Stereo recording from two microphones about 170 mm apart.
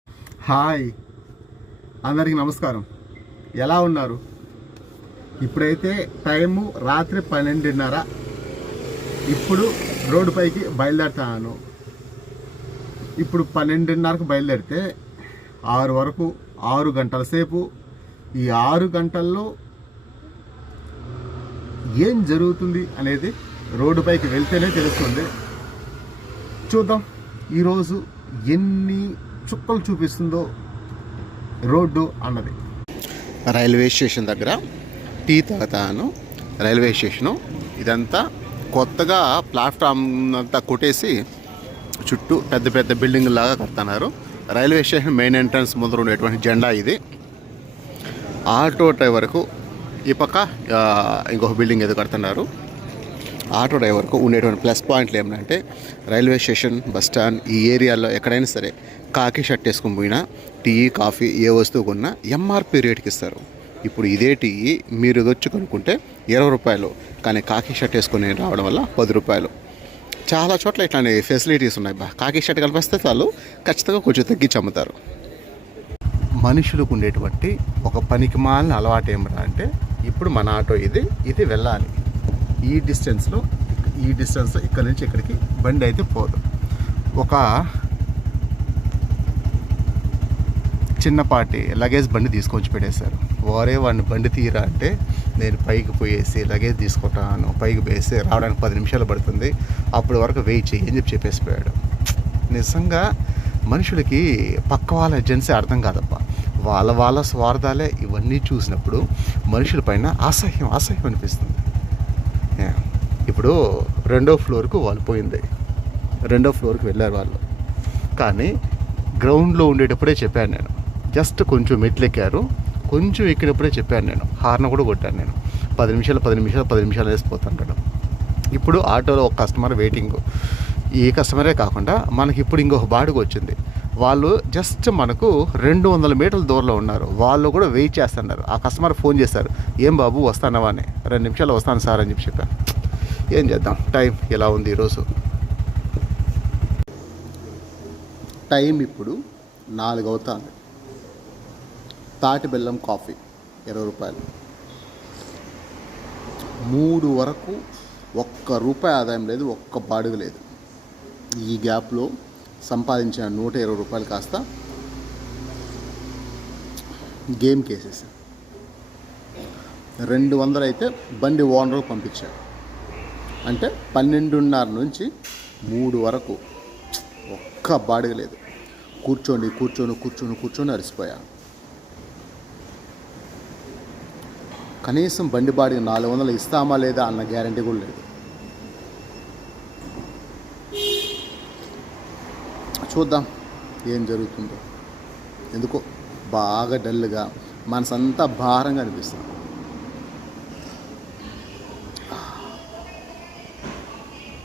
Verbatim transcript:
Hi అందరికీ నమస్కారం. ఎలా ఉన్నారు? ఇప్పుడైతే టైము రాత్రి పన్నెండున్నర. ఇప్పుడు రోడ్డుపైకి బయలుదేరుతాను. ఇప్పుడు పన్నెండున్నరకు బయలుదేరితే ఆరు వరకు ఆరు గంటల సేపు, ఈ ఆరు గంటల్లో ఏం జరుగుతుంది అనేది రోడ్డుపైకి వెళ్తేనే తెలుస్తుంది. చూద్దాం ఈరోజు ఎన్ని చుక్కలు చూపిస్తుందో రోడ్డు అన్నది. రైల్వే స్టేషన్ దగ్గర టీ తాగుతాను. రైల్వే స్టేషను ఇదంతా కొత్తగా ప్లాట్ఫామ్ అంతా కొట్టేసి చుట్టూ పెద్ద పెద్ద బిల్డింగ్ లాగా కడుతున్నారు. రైల్వే స్టేషన్ మెయిన్ ఎంట్రన్స్ ముందర ఉండేటువంటి జెండా ఇది. ఆటో డ్రైవర్కు ఈ పక్క ఇంకొక బిల్డింగ్ ఏదో కడుతున్నారు. ఆటో డ్రైవర్కు ఉండేటువంటి ప్లస్ పాయింట్లు ఏమంటే రైల్వే స్టేషన్, బస్ స్టాండ్ ఈ ఏరియాలో ఎక్కడైనా సరే కాకి షర్ట్ వేసుకుని పోయినా టీ, కాఫీ ఏ వస్తువు కొన్నా ఎంఆర్పి రేటుకి ఇస్తారు. ఇప్పుడు ఇదే టీ మీరు వచ్చి కొనుక్కుంటే ఇరవై రూపాయలు, కానీ కాకి షర్ట్ వేసుకొని రావడం వల్ల పది రూపాయలు. చాలా చోట్ల ఇట్లాంటి ఫెసిలిటీస్ ఉన్నాయి. బా కాకి షర్ట్ కలిపిస్తే చాలు ఖచ్చితంగా కొంచెం తగ్గించి అమ్ముతారు. మనుషులకు ఉండేటువంటి ఒక పనికి మాలిన అలవాటు ఏమిటా అంటే, ఇప్పుడు మన ఆటో ఇది ఇది వెళ్ళాలి. ఈ డిస్టెన్స్లో ఈ డిస్టెన్స్లో ఇక్కడ నుంచి ఇక్కడికి బండి అయితే పోదు. ఒక చిన్నపాటి లగేజ్ బండి తీసుకొచ్చి పెట్టేశారు. వారే వాడిని బండి తీరా అంటే నేను పైకి పోయేసి లగేజ్ తీసుకుంటాను, పైకి పోయేసి రావడానికి పది నిమిషాలు పడుతుంది, అప్పటి వరకు వెయిట్ చేయి అని చెప్పి చెప్పేసిపోయాడు. నిజంగా మనుషులకి పక్క వాళ్ళ ఏజెన్సీ అర్థం కాదప్ప. వాళ్ళ వాళ్ళ స్వార్థాలే ఇవన్నీ చూసినప్పుడు మనుషుల పైన అసహ్యం అసహ్యం అనిపిస్తుంది. ఇప్పుడు రెండో ఫ్లోర్కు వాళ్ళు పోయింది, రెండో ఫ్లోర్కి వెళ్ళారు వాళ్ళు. కానీ గ్రౌండ్లో ఉండేటప్పుడే చెప్పాను నేను, జస్ట్ కొంచెం మెట్లు ఎక్కారు, కొంచెం ఎక్కినప్పుడే చెప్పాను నేను, హార్న్ కూడా కొట్టాను నేను, పది నిమిషాలు పది నిమిషాలు పది నిమిషాలు వేసిపోతుంటాడు. ఇప్పుడు ఆటోలో ఒక కస్టమర్ వెయిటింగ్. ఈ కస్టమరే కాకుండా మనకి ఇప్పుడు ఇంకొక బాడుగు వచ్చింది. వాళ్ళు జస్ట్ మనకు రెండు వందల మీటర్ల దూరంలో ఉన్నారు. వాళ్ళు కూడా వెయిట్ చేస్తున్నారు. ఆ కస్టమర్ ఫోన్ చేశారు, ఏం బాబు వస్తానవా అని. రెండు నిమిషాలు వస్తాను సార్ అని చెప్పి చెప్పాను. ఏం చేద్దాం, టైం ఎలా ఉంది ఈరోజు. టైం ఇప్పుడు నాలుగు అవుతుంది. తాటి బెల్లం కాఫీ ఇరవై రూపాయలు. మూడు వరకు ఒక్క రూపాయి ఆదాయం లేదు, ఒక్క బాడుగు లేదు. ఈ గ్యాప్లో సంపాదించిన నూట ఇరవై రూపాయలు కాస్త గేమ్కి వేసేసాను. రెండు వందలు అయితే బండి ఓనర్కి పంపించాను. అంటే పన్నెండున్నర నుంచి మూడు వరకు ఒక్క బాడుగ లేదు. కూర్చొని కూర్చొని కూర్చొని కూర్చొని అలసిపోయాను. కనీసం బండి బాడిగ నాలుగు వందలు ఇస్తామా లేదా అన్న గ్యారంటీ కూడా లేదు. చూద్దాం ఏం జరుగుతుందో. ఎందుకో బాగా డల్గా మనసంతా భారంగా అనిపిస్తుంది.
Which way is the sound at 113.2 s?
10° left (ahead or behind).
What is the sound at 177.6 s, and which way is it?
A man's voice, 5° left (ahead or behind).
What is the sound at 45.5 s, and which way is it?
Speech, 10° right (ahead or behind).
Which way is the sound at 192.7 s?
5° left (ahead or behind).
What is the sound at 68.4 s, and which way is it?
Speech, 10° right (ahead or behind).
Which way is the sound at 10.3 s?
15° left (ahead or behind).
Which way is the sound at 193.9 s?
5° left (ahead or behind).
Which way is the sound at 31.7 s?
15° left (ahead or behind).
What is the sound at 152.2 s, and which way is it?
Speech, centre (ahead or behind).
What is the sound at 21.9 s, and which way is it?
A man's voice, 15° left (ahead or behind).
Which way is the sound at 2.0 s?
15° left (ahead or behind).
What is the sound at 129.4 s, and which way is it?
Speech, 15° right (ahead or behind).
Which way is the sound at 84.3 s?
5° right (ahead or behind).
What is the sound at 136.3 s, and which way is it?
Speech, 10° right (ahead or behind).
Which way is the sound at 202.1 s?
5° left (ahead or behind).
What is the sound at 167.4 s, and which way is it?
A man's voice, 5° left (ahead or behind).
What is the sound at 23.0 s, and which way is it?
Speech, 15° left (ahead or behind).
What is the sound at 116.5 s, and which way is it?
Speech, 25° right (ahead or behind).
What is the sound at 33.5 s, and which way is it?
Speech, 15° right (ahead or behind).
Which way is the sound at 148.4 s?
5° left (ahead or behind).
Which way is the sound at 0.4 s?
15° left (ahead or behind).